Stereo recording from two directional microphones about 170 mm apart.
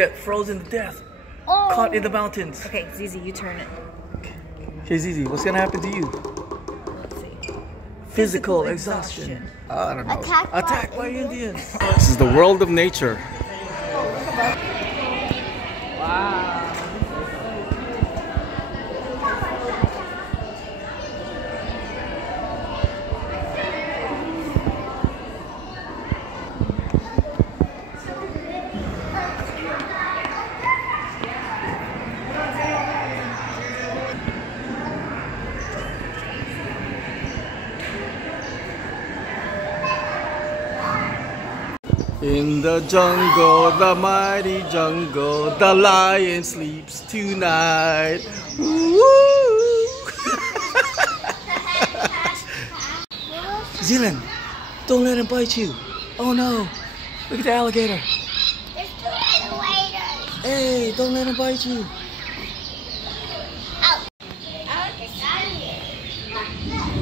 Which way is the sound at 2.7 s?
90° left.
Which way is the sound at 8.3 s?
Centre (ahead or behind).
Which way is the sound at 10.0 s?
25° left (ahead or behind).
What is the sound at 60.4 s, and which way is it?
Speech, 5° left (ahead or behind).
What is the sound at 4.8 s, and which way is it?
Speech, 5° left (ahead or behind).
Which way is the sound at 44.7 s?
5° left (ahead or behind).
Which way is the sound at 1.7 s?
10° right (ahead or behind).